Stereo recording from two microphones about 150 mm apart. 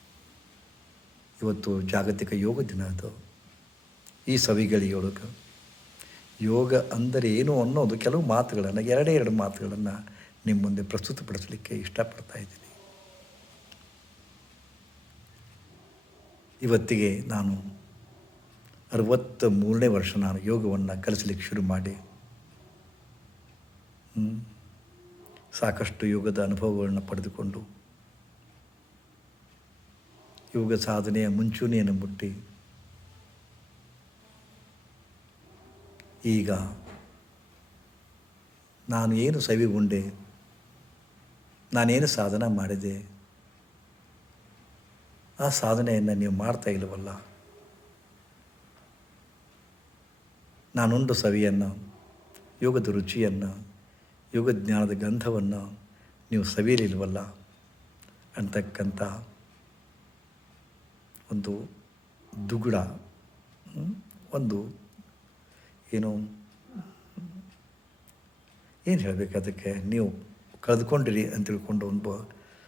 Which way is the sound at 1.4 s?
15° right (ahead or behind).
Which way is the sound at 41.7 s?
20° right (ahead or behind).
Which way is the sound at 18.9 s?
15° right (ahead or behind).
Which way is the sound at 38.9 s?
15° right (ahead or behind).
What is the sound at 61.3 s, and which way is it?
Speech, 15° right (ahead or behind).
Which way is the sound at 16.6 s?
15° right (ahead or behind).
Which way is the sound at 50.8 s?
20° right (ahead or behind).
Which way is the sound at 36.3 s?
15° right (ahead or behind).